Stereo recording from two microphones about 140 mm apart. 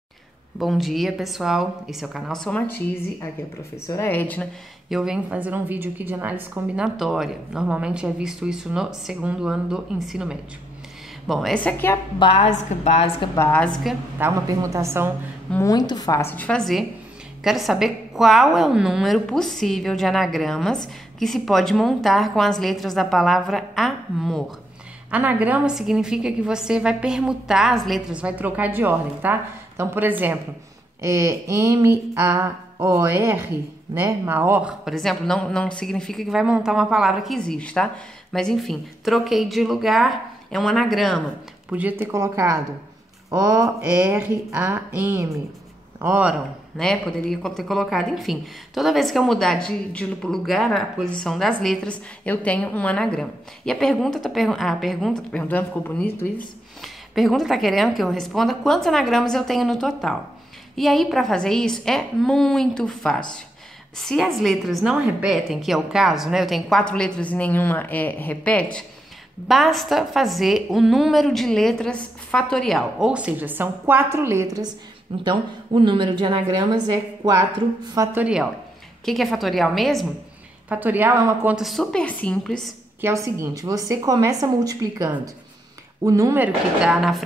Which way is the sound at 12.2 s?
45° left (ahead or behind).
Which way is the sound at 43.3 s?
25° right (ahead or behind).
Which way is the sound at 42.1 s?
20° right (ahead or behind).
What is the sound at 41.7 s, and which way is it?
A woman's voice, 10° right (ahead or behind).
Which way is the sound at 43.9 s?
10° right (ahead or behind).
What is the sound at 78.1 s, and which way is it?
A woman's voice, 10° right (ahead or behind).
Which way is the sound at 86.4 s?
5° right (ahead or behind).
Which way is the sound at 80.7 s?
10° right (ahead or behind).